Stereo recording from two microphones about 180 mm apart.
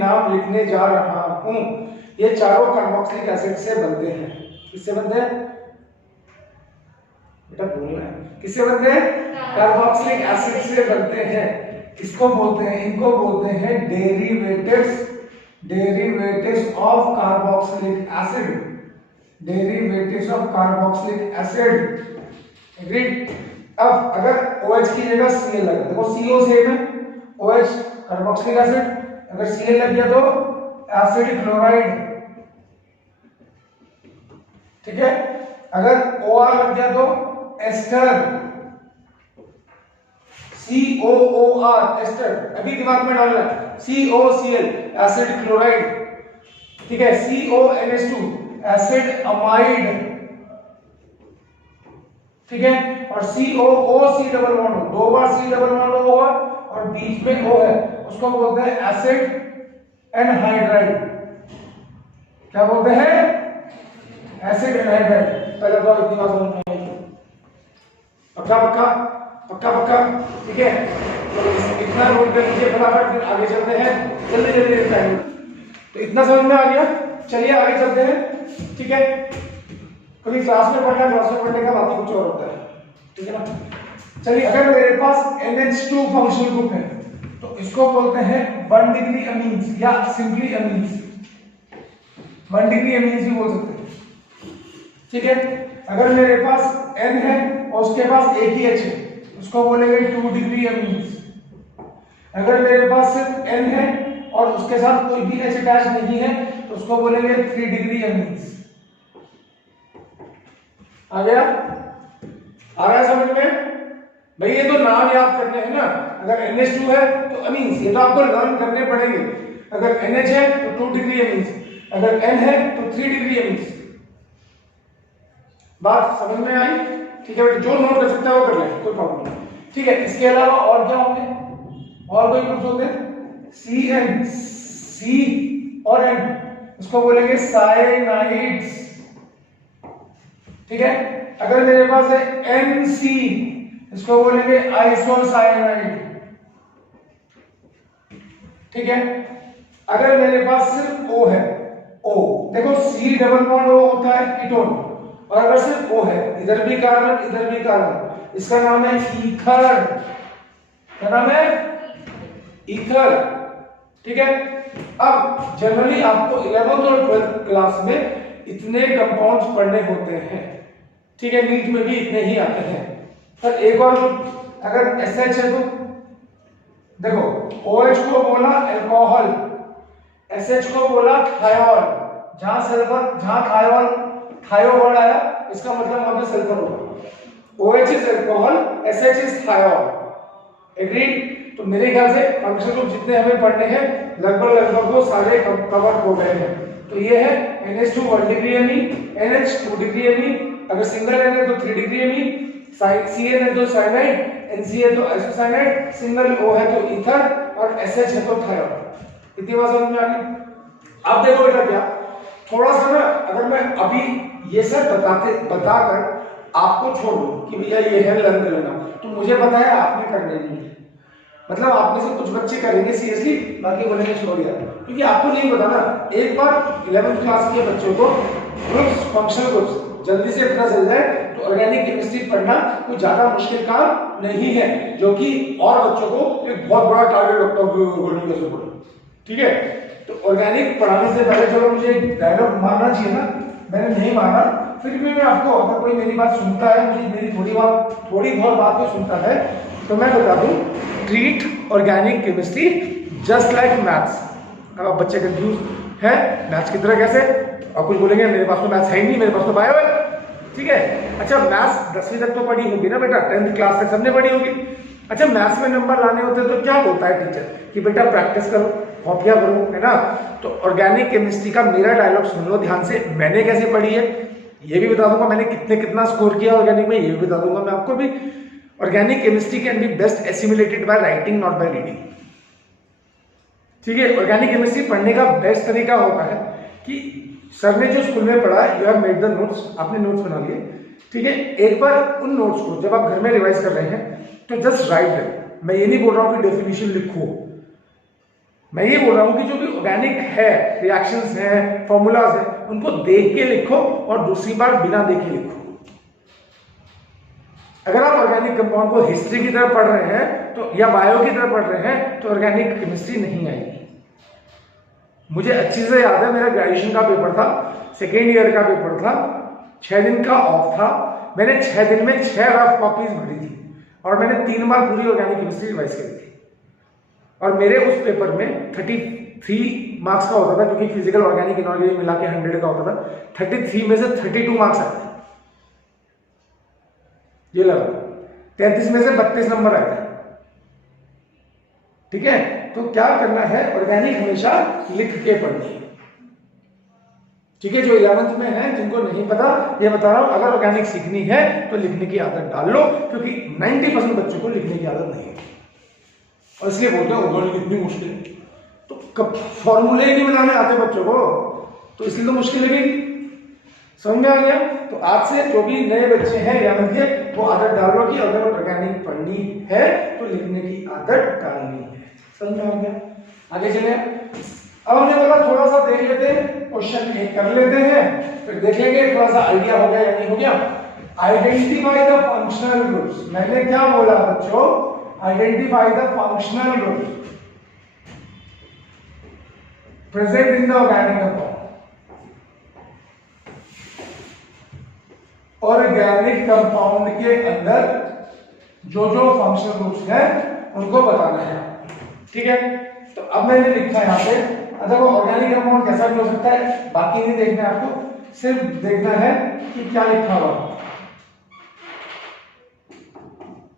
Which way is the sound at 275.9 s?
5° left (ahead or behind).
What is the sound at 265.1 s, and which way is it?
A man's voice, 10° left (ahead or behind).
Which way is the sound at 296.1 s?
15° left (ahead or behind).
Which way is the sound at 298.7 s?
15° left (ahead or behind).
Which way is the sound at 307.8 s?
20° left (ahead or behind).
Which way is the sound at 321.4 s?
15° left (ahead or behind).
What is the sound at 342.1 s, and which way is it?
A man's voice, 20° left (ahead or behind).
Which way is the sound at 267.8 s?
15° left (ahead or behind).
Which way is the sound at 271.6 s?
Centre (ahead or behind).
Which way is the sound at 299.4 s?
10° left (ahead or behind).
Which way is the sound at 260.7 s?
10° left (ahead or behind).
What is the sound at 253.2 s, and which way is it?
A man's voice, 5° left (ahead or behind).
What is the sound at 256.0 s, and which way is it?
A man's voice, centre (ahead or behind).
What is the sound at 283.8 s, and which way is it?
A man's voice, 10° left (ahead or behind).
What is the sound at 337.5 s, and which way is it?
A man's voice, 20° left (ahead or behind).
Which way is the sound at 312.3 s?
10° left (ahead or behind).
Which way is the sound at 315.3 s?
10° left (ahead or behind).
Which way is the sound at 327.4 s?
10° left (ahead or behind).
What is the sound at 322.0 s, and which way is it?
A man's voice, 15° left (ahead or behind).